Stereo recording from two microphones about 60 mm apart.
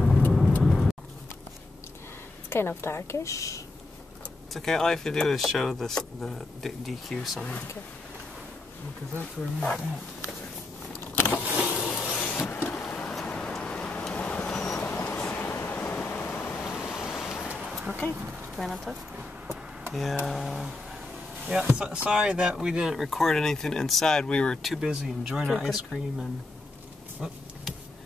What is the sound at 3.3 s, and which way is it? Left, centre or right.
Speech, left.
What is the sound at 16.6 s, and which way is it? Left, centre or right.
Waves, centre.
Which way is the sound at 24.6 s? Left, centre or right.
Centre.